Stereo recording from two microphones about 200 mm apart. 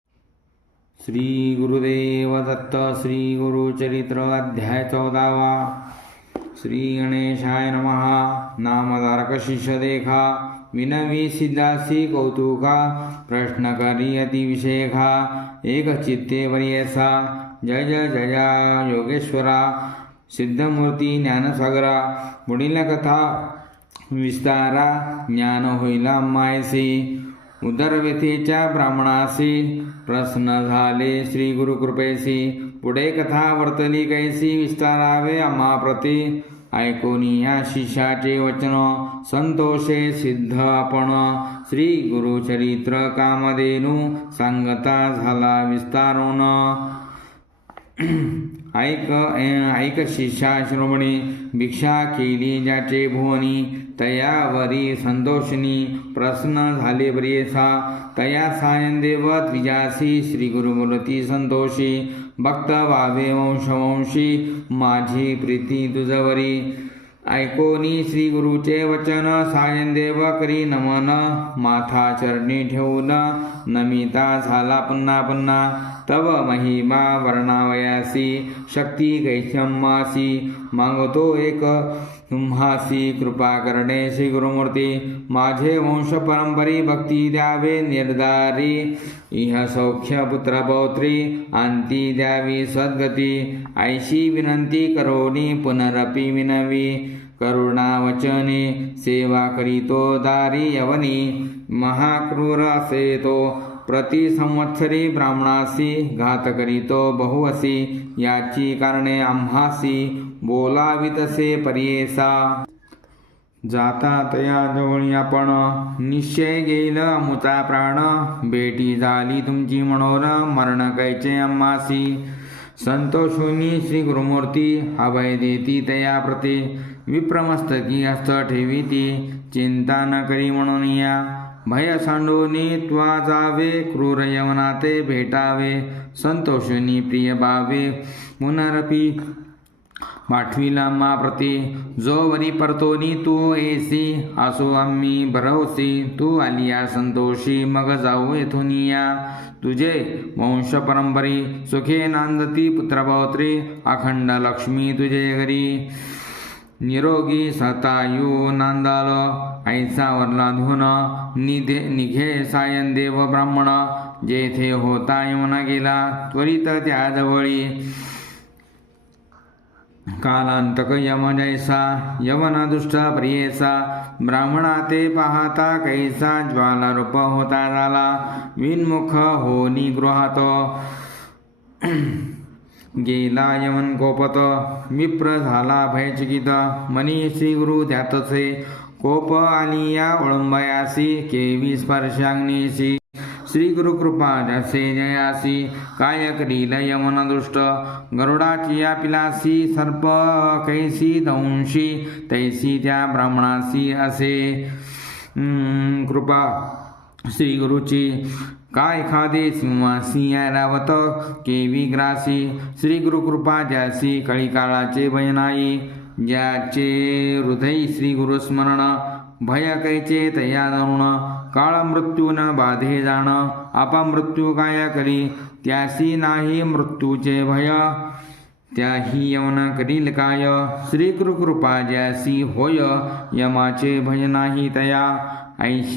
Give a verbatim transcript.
श्री गुरुदेव दत्त श्री गुरुचरित्र अध्याय चौदावा। श्री गणेशाय नमः। नामधारक शिष्य देखा, विनवी सिद्धासी कौतुका, प्रश्न करी अति विषेखा, एक चित्ते वरियसा, जय जय जय योगेश्वरा, सिद्धमूर्ती ज्ञानसागरा, पुढील कथा विस्तारा, ज्ञान होईला मायसी, उदरव्यथेच्या ब्राह्मणासी, प्रश्न झाले श्री गुरुकृपेसी, पुढे कथा वर्तली कैसी, विस्तारावे आम्हा प्रती, ऐकोनी या शिष्याचे वचन, संतोषे सिद्ध आपण, श्री गुरुचरित्र कामधेनू, सांगता झाला विस्तारून, ऐक ऐक शिष्या श्रोमणी, भिक्षा केली ज्याचे भुवनी, तयावरी संतोषणी, प्रश्न झाले बरियसा, तया सायंदेव द्विजासी, श्री गुरुमूर्ती संतोषी, भक्त व्हावे वंशवंशी, माझी प्रीती तुझवरी, ऐकोनी श्री गुरुचे वचन, सायंदेव करी नमन, माथा चरणी ठेवून, नमिता झाला पुन्हा पुन्हा, तव महिमा वर्णावयासी, शक्ती कैशम्मासी, मागतो एक तुम्हासी, कृपा करणे श्री गुरुमूर्ती, माझे वंश परंपरी, भक्ती द्यावे निर्धारी, इह सौख्य पुत्र पौत्री, अंती द्यावी सद्गती, ऐशी विनंती करोनी, पुनरपि विनवी, करुणा वचने, सेवा करीतो दारी यवनी, महाक्रूर असे तो, प्रति संवत्सरी ब्राह्मणासी, घात करीतो बहुअसी, याची कारणे आम्हासी, बोलावितसे परियेसा, जाता तया जवळी आपण, निश्चय गेल अमुचा प्राण, भेटी झाली तुमची मनोर, मरण कैचे आम्हासी, संतोषुनी श्री गुरुमूर्ती, अभय देती तया प्रती, विप्रमस्तकी हस्त ठेविती, चिंता न करी म्हणून या, भय सांडोनी त्वा जावे, क्रूर यवनाते भेटावे, संतोषुनी प्रिय भावे, पुनरपि पाठविला मा प्रती, जो वरी परतोनी तू येसी, असो आम्ही भरवसी, तू आलिया संतोषी, मग जाऊ येथुनिया, तुझे वंश परंपरी, सुखे नांदती पुत्रपौत्री, अखंड लक्ष्मी तुझे घरी, निरोगी सतायू नांदाल, ऐसा वरला धुन, निधे निघे सायंदेव ब्राह्मण, जेथे होता यमुना गेला, त्वरित त्या जवळी, कालांतक यम जैसा, यवन दुष्ट प्रियेसा, ब्राह्मणा ते पाहता कैसा, ज्वाला रूप होता झाला, विनमुख होनी गृहात, गेला यवन कोपत, विप्र झाला भयचकित, मनी श्री गुरु त्यातसे, कोप आलिया ओळंबयासी, केवी स्पर्शाग्नीसी, श्री गुरुकृपा जसे जयासी, काय करील यमन दुष्ट, गरुडाची या पिलासी, सर्प कैसी दंशी, तैसी त्या ब्राह्मणासी असे, कृपा श्री गुरुची, काय खादे सिंहासी ऐरावत, केवी ग्रासी, श्री गुरुकृपा ज्यासी, कळी काळाचे भयनाई, ज्याचे हृदय श्री गुरुस्मरण, भय कैचे तया धरुण, काळ मृत्यू न बाधे जाण, अपमृत्यू काय करी, त्यासी नाही मृत्यूचे भय, त्याही यवन करील काय, श्री गुरुकृपा ज्यासी होय, यमाचे भय नाही तया, ऐशी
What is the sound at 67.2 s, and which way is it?
Speech, 55° left (ahead or behind).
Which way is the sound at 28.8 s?
35° left (ahead or behind).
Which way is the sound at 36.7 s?
45° left (ahead or behind).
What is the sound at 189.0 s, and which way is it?
Mantra, 40° left (ahead or behind).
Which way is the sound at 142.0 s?
45° left (ahead or behind).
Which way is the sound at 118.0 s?
40° left (ahead or behind).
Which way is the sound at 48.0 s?
45° left (ahead or behind).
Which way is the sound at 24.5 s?
35° left (ahead or behind).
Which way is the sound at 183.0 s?
50° left (ahead or behind).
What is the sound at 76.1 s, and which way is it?
Speech, 45° left (ahead or behind).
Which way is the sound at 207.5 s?
50° left (ahead or behind).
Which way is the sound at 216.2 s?
45° left (ahead or behind).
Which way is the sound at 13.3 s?
50° left (ahead or behind).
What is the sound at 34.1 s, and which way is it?
Mantra, 45° left (ahead or behind).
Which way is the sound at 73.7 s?
40° left (ahead or behind).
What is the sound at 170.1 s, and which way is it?
Mantra, 50° left (ahead or behind).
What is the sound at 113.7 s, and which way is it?
Mantra, 45° left (ahead or behind).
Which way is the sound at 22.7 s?
35° left (ahead or behind).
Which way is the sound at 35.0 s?
35° left (ahead or behind).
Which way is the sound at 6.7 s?
55° left (ahead or behind).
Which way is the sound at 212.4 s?
40° left (ahead or behind).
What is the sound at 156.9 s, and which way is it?
Mantra, 50° left (ahead or behind).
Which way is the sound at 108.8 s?
35° left (ahead or behind).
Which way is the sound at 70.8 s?
45° left (ahead or behind).